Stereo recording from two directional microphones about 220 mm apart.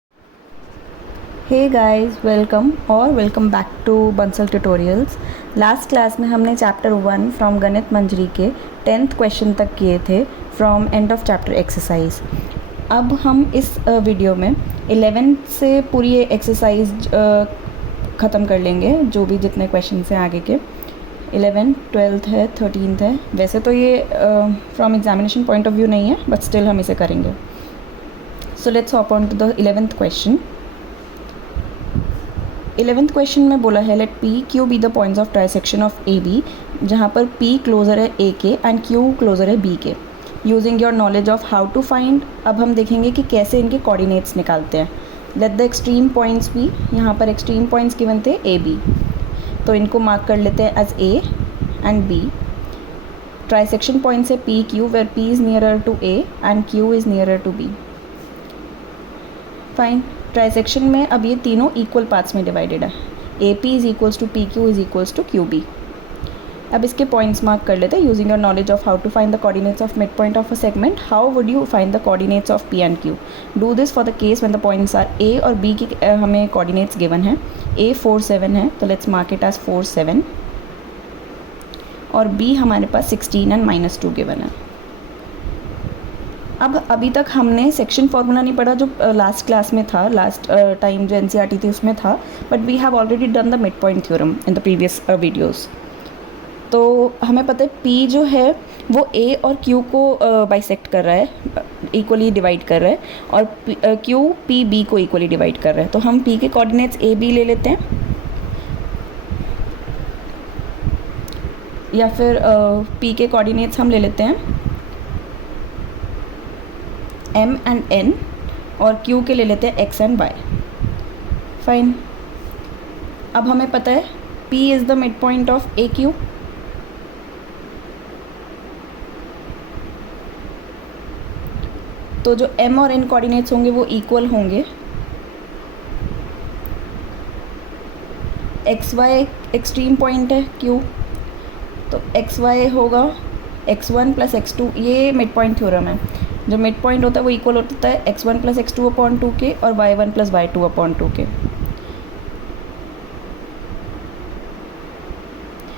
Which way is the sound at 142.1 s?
50° right (ahead or behind).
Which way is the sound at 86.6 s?
45° right (ahead or behind).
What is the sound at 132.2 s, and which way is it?
A woman's voice, 50° right (ahead or behind).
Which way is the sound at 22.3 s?
40° right (ahead or behind).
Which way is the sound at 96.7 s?
40° right (ahead or behind).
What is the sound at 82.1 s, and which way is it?
A woman's voice, 45° right (ahead or behind).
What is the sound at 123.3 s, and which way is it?
A woman's voice, 50° right (ahead or behind).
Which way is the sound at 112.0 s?
45° right (ahead or behind).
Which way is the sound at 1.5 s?
30° right (ahead or behind).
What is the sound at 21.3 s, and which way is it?
Speech, 45° right (ahead or behind).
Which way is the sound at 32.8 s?
45° right (ahead or behind).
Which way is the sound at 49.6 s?
45° right (ahead or behind).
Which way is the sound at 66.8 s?
45° right (ahead or behind).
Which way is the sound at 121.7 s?
50° right (ahead or behind).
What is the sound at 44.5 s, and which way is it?
A woman's voice, 45° right (ahead or behind).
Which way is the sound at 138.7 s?
50° right (ahead or behind).